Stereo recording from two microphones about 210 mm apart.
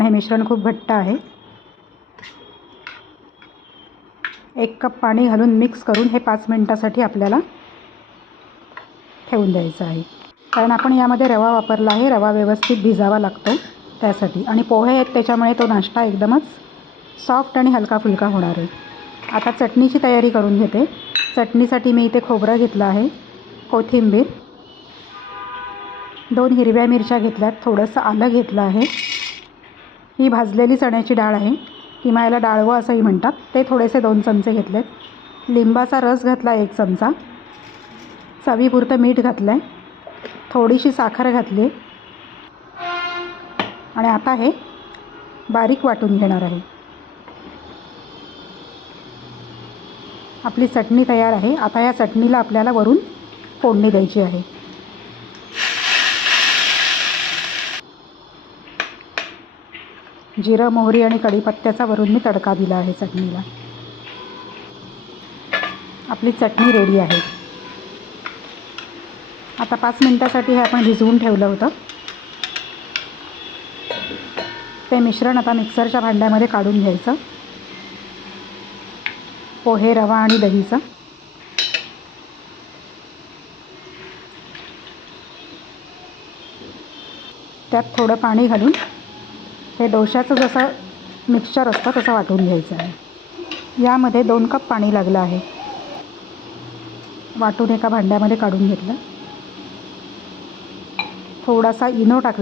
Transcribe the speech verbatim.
हे मिश्रण खूप घट्ट आहे. एक कप पाणी घालून मिक्स करून हे पाच मिनिटासाठी आपल्याला ठेवून द्यायचं आहे. कारण आपण यामध्ये रवा वापरला आहे, रवा व्यवस्थित भिजावा लागतो त्यासाठी. आणि पोहे आहेत त्याच्यामुळे तो नाश्ता एकदमच सॉफ्ट आणि हलका फुलका होणार आहे. आता चटणीची तयारी करून घेते. चटणीसाठी मी इथे खोबरं घेतलं आहे, कोथिंबीर, दोन हिरव्या मिरच्या घेतल्यात, थोडंसं आलं घेतलं आहे. ही भाजलेली चण्याची डाळ आहे, किंवा याला डाळवं असंही म्हणतात, ते थोडेसे दोन चमचे घेतलेत. लिंबाचा रस घातला एक चमचा, चवीपुरतं मीठ घातलं आहे, थोडीशी साखर घातली आणि आता हे बारीक वाटून घेणार आहे. आपली चटणी तयार आहे. आता या चटणीला आपल्याला वरून फोडणी द्यायची आहे. जिरं, मोहरी आणि कढीपत्त्याचा वरून मी तडका दिला आहे चटणीला. आपली चटणी रेडी आहे. आता पाच मिनिटासाठी हे आपण भिजवून ठेवलं होतं ते मिश्रण आता मिक्सरच्या भांड्यामध्ये काढून घ्यायचं. पोहे, रवा आणि दहीचं. त्यात थोडं पाणी घालून हे डोश्याचं जसं मिक्सचर असतं तसं वाटून घ्यायचं आहे. यामध्ये दोन कप पाणी लागलं आहे. वाटून एका भांड्यामध्ये काढून घेतलं. थोडासा इनो टाकला.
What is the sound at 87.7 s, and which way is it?
A woman's voice, 15° left (ahead or behind).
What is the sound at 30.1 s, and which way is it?
A woman's voice, 20° left (ahead or behind).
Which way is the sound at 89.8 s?
20° left (ahead or behind).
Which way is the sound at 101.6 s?
15° left (ahead or behind).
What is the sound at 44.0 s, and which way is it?
A woman's voice, 20° left (ahead or behind).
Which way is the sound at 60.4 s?
20° left (ahead or behind).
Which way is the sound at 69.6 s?
20° left (ahead or behind).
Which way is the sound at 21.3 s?
20° left (ahead or behind).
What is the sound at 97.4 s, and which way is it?
A woman's voice, 15° left (ahead or behind).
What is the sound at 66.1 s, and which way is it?
Speech, 20° left (ahead or behind).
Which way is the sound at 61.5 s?
15° left (ahead or behind).